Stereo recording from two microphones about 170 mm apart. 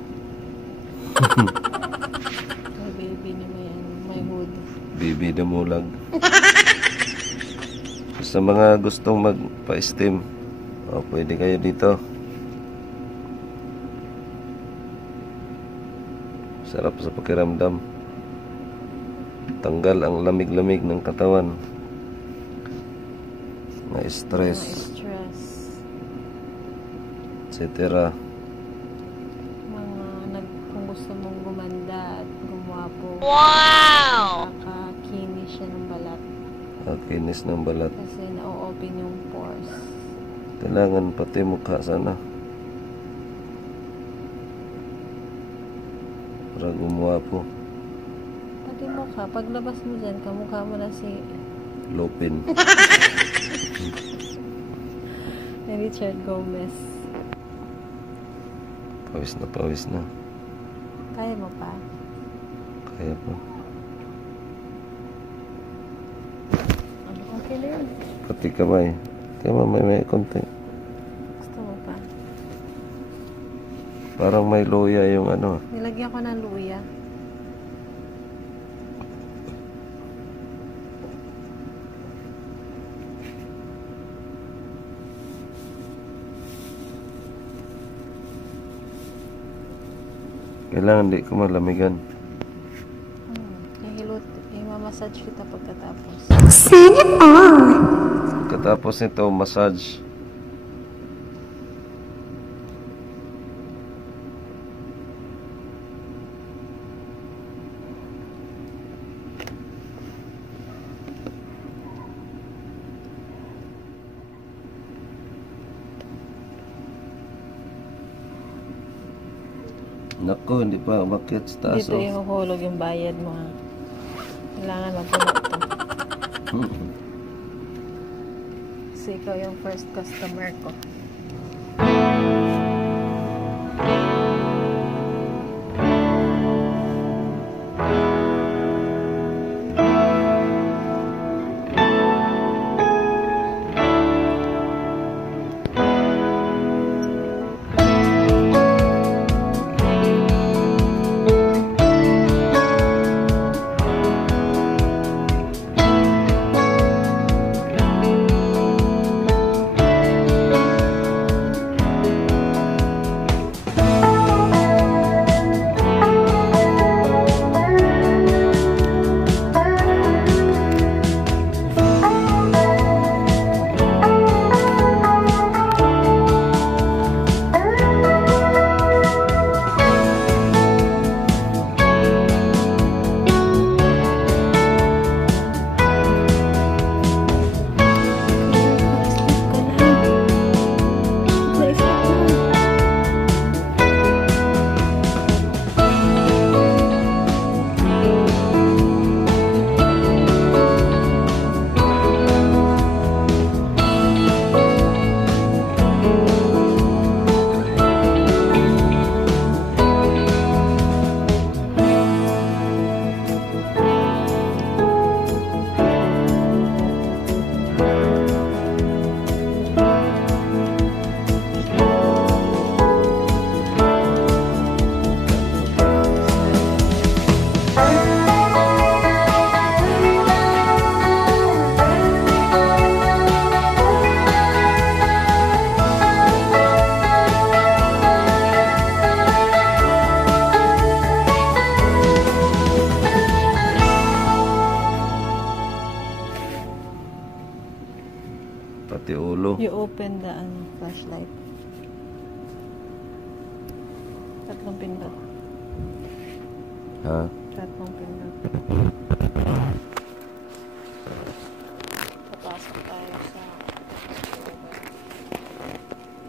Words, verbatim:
Baby na may, may hood. Baby na mulag. Sa mga gustong magpa-steam, oh, pwede kayo dito. Sarap sa pakiramdam. Tanggal ang lamig-lamig ng katawan. Na stress. stress. et cetera. Mga nag, kung gusto mong gumanda at gumwapo. Wow! Nakakakinis siya ng balat. Kinis ng balat. Kasi na-open yung pores. Kailangan pati mukha sana. Para gumwapo. Pati mukha. Paglabas mo dyan, kamukha mo na si Lopin. Richard Gomez. Pawis na pawis na. Kaya mo pa? Kaya pa. Okay na yun. Pati kamay. Kaya mamay may konti. Gusto mo pa? Parang may luya yung ano. Nilagyan ko ng luya. Kailangan di ko malamigan. Hmm. Ihilot, i-massage kita pagkatapos. Sana all! Pagkatapos nito, massage. Naku, hindi pa umakyat sa taas. Dito yung hulog yung bayad mo. Ha? Kailangan magpunod ito. Kasi ikaw yung first customer ko. Pati ulo. You open the ano, flashlight. Tatlong pindot. Ha? Tatlong pindot. Papasok tayo sa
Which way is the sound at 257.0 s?
20° left (ahead or behind).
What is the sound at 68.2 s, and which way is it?
Speech, 15° left (ahead or behind).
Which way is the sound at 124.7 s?
Centre (ahead or behind).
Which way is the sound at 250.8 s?
20° left (ahead or behind).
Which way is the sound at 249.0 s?
5° right (ahead or behind).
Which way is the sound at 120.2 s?
35° left (ahead or behind).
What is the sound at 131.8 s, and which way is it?
Music, centre (ahead or behind).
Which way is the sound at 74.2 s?
20° left (ahead or behind).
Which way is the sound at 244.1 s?
Centre (ahead or behind).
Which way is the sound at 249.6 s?
35° left (ahead or behind).